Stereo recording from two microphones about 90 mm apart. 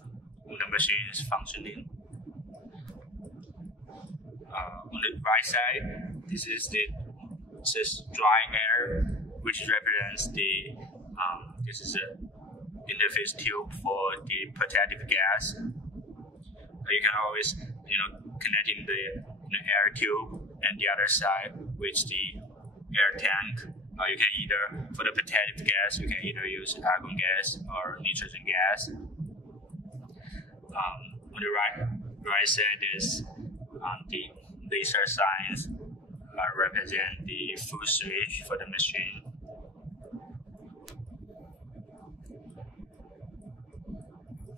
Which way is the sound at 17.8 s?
15° left (ahead or behind).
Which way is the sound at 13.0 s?
20° left (ahead or behind).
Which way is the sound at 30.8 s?
15° left (ahead or behind).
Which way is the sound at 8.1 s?
15° left (ahead or behind).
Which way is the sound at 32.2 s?
15° left (ahead or behind).